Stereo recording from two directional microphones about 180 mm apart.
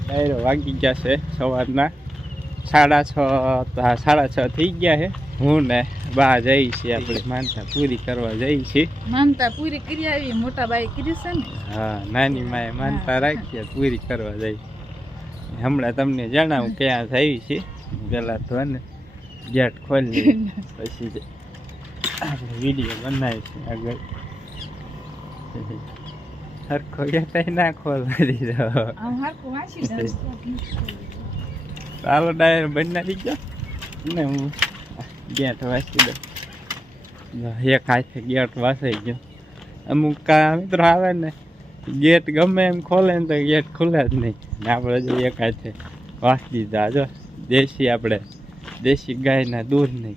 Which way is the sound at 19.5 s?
5° left (ahead or behind).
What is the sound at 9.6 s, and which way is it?
Speech, 10° right (ahead or behind).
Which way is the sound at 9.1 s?
25° right (ahead or behind).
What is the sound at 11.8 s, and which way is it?
Speech, 5° left (ahead or behind).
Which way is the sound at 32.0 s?
Centre (ahead or behind).